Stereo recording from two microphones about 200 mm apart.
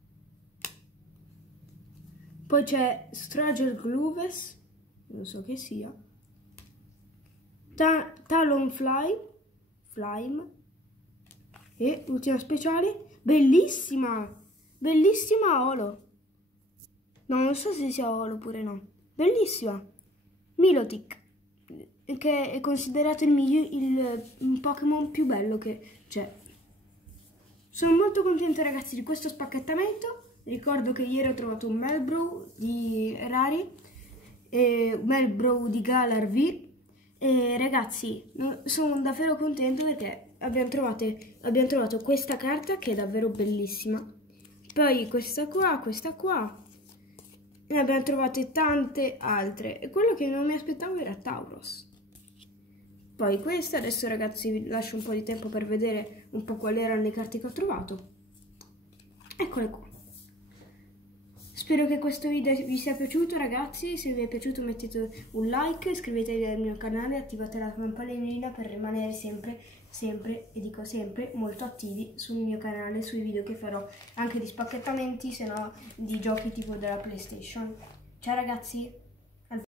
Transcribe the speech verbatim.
Poi c'è Strangler-Grooves, non so che sia. Ta Talonfly, Flame. E ultima speciale, bellissima, bellissima Holo. No, non so se sia Holo oppure no. Bellissima. Milotic, che è considerato il, il, il Pokémon più bello che c'è. Sono molto contento ragazzi di questo spacchettamento. Ricordo che ieri ho trovato un Malbro di Rari e un Malbro di Galar V. E ragazzi, sono davvero contento perché abbiamo trovato, abbiamo trovato questa carta che è davvero bellissima. Poi questa qua, questa qua. Ne abbiamo trovate tante altre. E quello che non mi aspettavo era Tauros. Poi questa, adesso ragazzi vi lascio un po' di tempo per vedere un po' quali erano le carte che ho trovato. Eccole qua. Spero che questo video vi sia piaciuto ragazzi, se vi è piaciuto mettete un like, iscrivetevi al mio canale, attivate la campanellina per rimanere sempre, sempre, e dico sempre, molto attivi sul mio canale, sui video che farò, anche di spacchettamenti, se no di giochi tipo della PlayStation. Ciao ragazzi!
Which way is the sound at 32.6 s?
35° left (ahead or behind).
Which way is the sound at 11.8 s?
40° left (ahead or behind).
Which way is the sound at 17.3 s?
30° left (ahead or behind).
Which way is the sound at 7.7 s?
40° left (ahead or behind).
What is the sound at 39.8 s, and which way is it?
A woman's voice, 50° left (ahead or behind).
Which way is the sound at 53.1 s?
50° left (ahead or behind).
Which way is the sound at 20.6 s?
30° left (ahead or behind).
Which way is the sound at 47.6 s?
45° left (ahead or behind).